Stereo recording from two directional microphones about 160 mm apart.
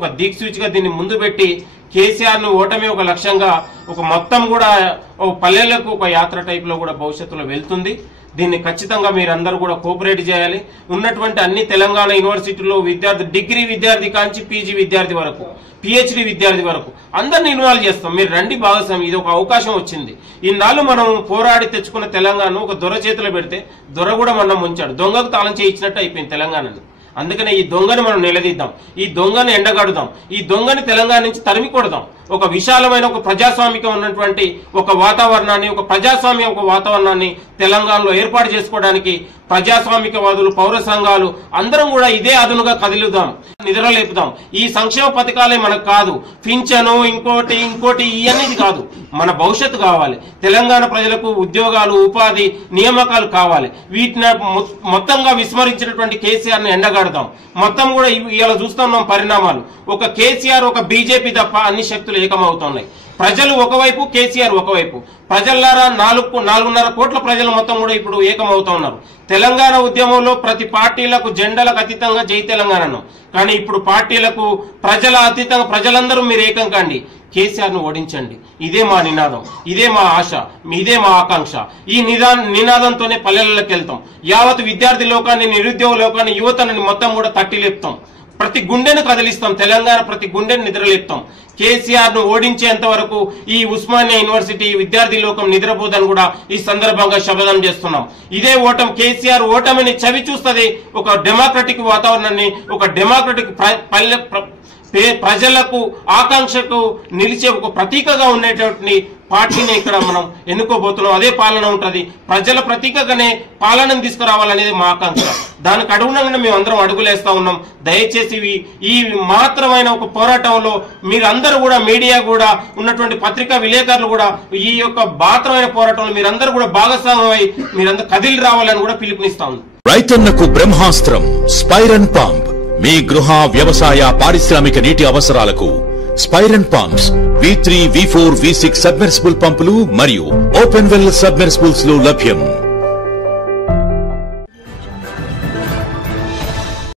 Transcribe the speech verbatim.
ఒక దిక్సూచిగా దీన్ని ముందు పెట్టి కేసీఆర్ ను ఓటమి ఒక లక్ష్యంగా ఒక మొత్తం కూడా ఒక పల్లెలకు ఒక యాత్ర టైప్ లో కూడా భవిష్యత్తులో వెళ్తుంది. దీన్ని ఖచ్చితంగా మీరందరూ కూడా కోఆపరేట్ చేయాలి. ఉన్నటువంటి అన్ని తెలంగాణ యూనివర్సిటీలో విద్యార్థి డిగ్రీ విద్యార్థి కాంచి పీజీ విద్యార్థి వరకు పిహెచ్డి విద్యార్థి వరకు అందరిని ఇన్వాల్వ్ చేస్తాం. మీరు రండి భాగస్వామి, ఇది ఒక అవకాశం వచ్చింది. ఇన్నాళ్ళు మనం పోరాడి తెచ్చుకున్న తెలంగాణ ఒక దొర చేతిలో పెడితే దొర కూడా మనం ముంచాడు, దొంగకు తాళం చేయించినట్టు అయిపోయింది తెలంగాణని. అందుకనే ఈ దొంగని మనం నిలదీద్దాం, ఈ దొంగని ఎండగడుదాం, ఈ దొంగని తెలంగాణ నుంచి తరిమి కొడదాం. ఒక విశాలమైన ఒక ప్రజాస్వామికం ఉన్నటువంటి ఒక వాతావరణాన్ని ఒక ప్రజాస్వామ్య ఒక వాతావరణాన్ని తెలంగాణలో ఏర్పాటు చేసుకోవడానికి ప్రజాస్వామికవాదులు పౌర సంఘాలు అందరం కూడా ఇదే అదునుగా కదిలుదాం, నిద్రలేపుదాం. ఈ సంక్షేమ పథకాలే మనకు కాదు, పింఛను ఇంకోటి ఇంకోటి ఇవన్నీ కాదు. మన భవిష్యత్తు కావాలి, తెలంగాణ ప్రజలకు ఉద్యోగాలు ఉపాధి నియామకాలు కావాలి. వీటిని మొత్తంగా విస్మరించినటువంటి కేసీఆర్ ని ఎండగడదాం. మొత్తం కూడా ఇలా చూస్తున్నాం పరిణామాలు. ఒక కేసీఆర్ ఒక బీజేపీ తప్ప అన్ని శక్తులు ఏకమవుతున్నాయి. ప్రజలు ఒకవైపు, కేసీఆర్ ఒకవైపు. ప్రజలారా నాలుగు నాలుగున్నర కోట్ల ప్రజలు మొత్తం కూడా ఇప్పుడు ఏకమవుతా ఉన్నారు. తెలంగాణ ఉద్యమంలో ప్రతి పార్టీలకు జెండాలకు అతీతంగా జై తెలంగాణను, కానీ ఇప్పుడు పార్టీలకు ప్రజల అతీతంగా ప్రజలందరూ మీరు ఏకం కాండి, కేసీఆర్ ను ఓడించండి. ఇదే మా నినాదం, ఇదే మా ఆశ, ఇదే మా ఆకాంక్ష. ఈ నిదా నినాదంతోనే పల్లెలకు వెళ్తాం. యావత్ విద్యార్థి లోకాన్ని, నిరుద్యోగ లోకాన్ని, యువతని మొత్తం కూడా తట్టి లేపుతాం. ప్రతి గుండెను కదిలిస్తాం, తెలంగాణ ప్రతి గుండెను నిద్రలేపుతాం. కేసీఆర్ ను ఓడించేంత వరకు ఈ ఉస్మానియా యూనివర్సిటీ విద్యార్థి లోకం నిద్రపోదని కూడా ఈ సందర్భంగా శపథం చేస్తున్నాం. ఇదే ఓటం కేసీఆర్ ఓటమిని చవి చూస్తుంది. ఒక డెమోక్రటిక్ వాతావరణాన్ని, ఒక డెమోక్రటిక్ పల్లె ప్రజలకు ఆకాంక్షకు నిలిచే ఒక ప్రతీకగా ఉండేటువంటి పార్టీని ఇక్కడ మనం ఎన్నుకోబోతున్నాం. అదే పాలన ఉంటది. ప్రజల ప్రతీకగానే పాలనను తీసుకురావాలనేది మా ఆకాంక్ష. దానికి అడుగునగానే మేము అందరం అడుగులేస్తా ఉన్నాం. దయచేసి ఈ మాత్రమైన ఒక పోరాటంలో మీరందరూ కూడా, మీడియా కూడా, ఉన్నటువంటి పత్రికా విలేకరులు కూడా ఈ యొక్క మాత్రమైన పోరాటంలో మీరందరూ కూడా భాగస్వామ్యమై మీరందరూ కదిలి రావాలని కూడా పిలుపునిస్తా ఉన్నాం. రైతన్నకు బ్రహ్మాస్త్రం స్పైరన్ పంప్. మీ గృహ వ్యవసాయ పారిశ్రామిక నీటి అవసరాలకు స్పైరన్ పంప్స్ వి త్రీ వి ఫోర్ వి సిక్స్ సబ్మెర్సిబుల్ పంపులు మరియు ఓపెన్ వెల్ సబ్మెర్సిబుల్స్ లో లభ్యం.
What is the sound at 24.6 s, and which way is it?
A man's voice, 10° right (ahead or behind).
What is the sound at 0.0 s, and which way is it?
A man's voice, 10° right (ahead or behind).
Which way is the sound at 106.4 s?
10° right (ahead or behind).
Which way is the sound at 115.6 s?
10° right (ahead or behind).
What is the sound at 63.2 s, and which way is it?
A man's voice, 10° right (ahead or behind).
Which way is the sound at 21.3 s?
10° right (ahead or behind).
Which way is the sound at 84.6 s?
5° right (ahead or behind).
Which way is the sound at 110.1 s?
10° right (ahead or behind).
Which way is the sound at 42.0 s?
10° right (ahead or behind).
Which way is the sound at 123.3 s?
5° right (ahead or behind).